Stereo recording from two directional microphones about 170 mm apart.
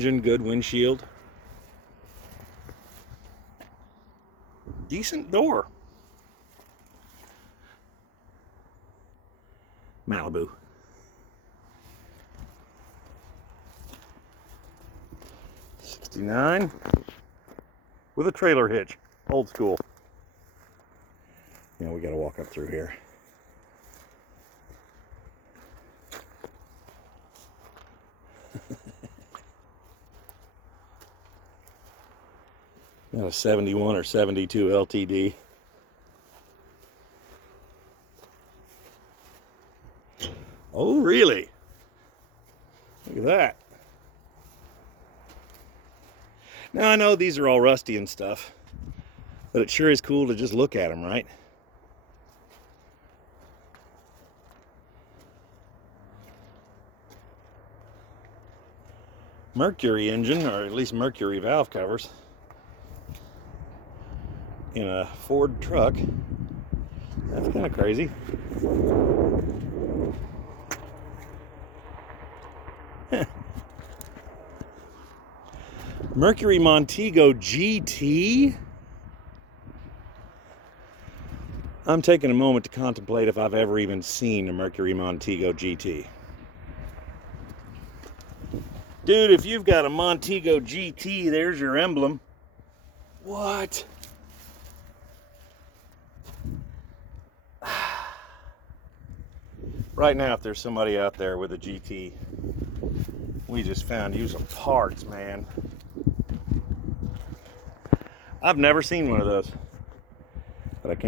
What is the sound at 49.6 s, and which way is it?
Speech, 30° right (ahead or behind).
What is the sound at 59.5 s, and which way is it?
Speech, 35° right (ahead or behind).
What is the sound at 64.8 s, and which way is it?
Speech, 30° right (ahead or behind).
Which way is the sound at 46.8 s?
35° right (ahead or behind).